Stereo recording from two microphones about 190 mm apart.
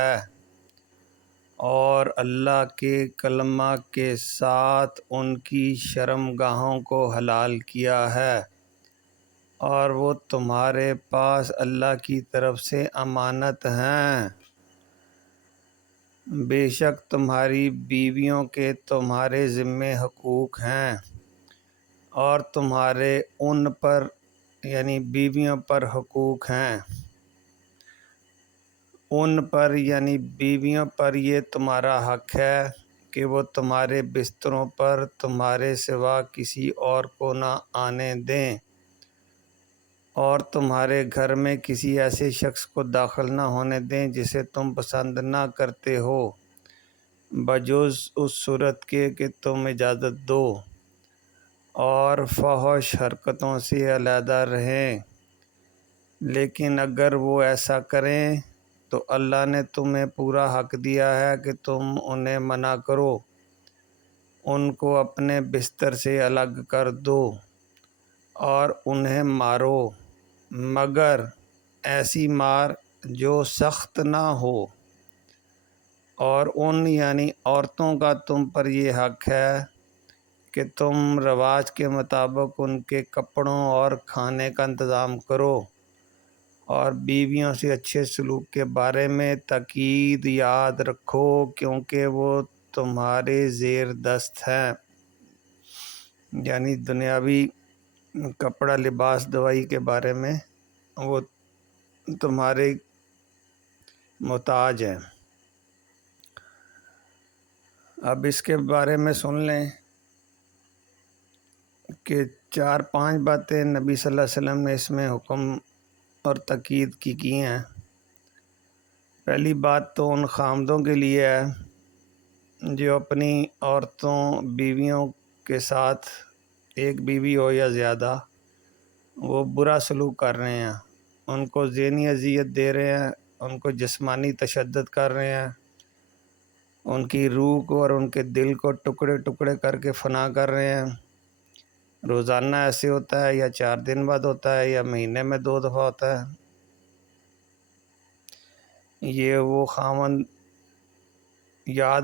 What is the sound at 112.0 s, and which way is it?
A man's voice, 50° right (ahead or behind).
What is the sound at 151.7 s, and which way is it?
Speech, 45° right (ahead or behind).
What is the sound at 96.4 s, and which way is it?
Speech, 45° right (ahead or behind).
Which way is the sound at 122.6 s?
45° right (ahead or behind).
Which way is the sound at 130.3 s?
45° right (ahead or behind).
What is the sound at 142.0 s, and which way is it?
Speech, 45° right (ahead or behind).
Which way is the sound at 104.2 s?
45° right (ahead or behind).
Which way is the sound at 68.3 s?
45° right (ahead or behind).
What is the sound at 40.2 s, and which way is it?
Speech, 45° right (ahead or behind).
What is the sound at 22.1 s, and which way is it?
Speech, 45° right (ahead or behind).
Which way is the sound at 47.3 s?
40° right (ahead or behind).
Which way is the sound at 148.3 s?
40° right (ahead or behind).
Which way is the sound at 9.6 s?
45° right (ahead or behind).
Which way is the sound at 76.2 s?
45° right (ahead or behind).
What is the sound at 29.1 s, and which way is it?
Speech, 35° right (ahead or behind).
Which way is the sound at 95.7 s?
35° right (ahead or behind).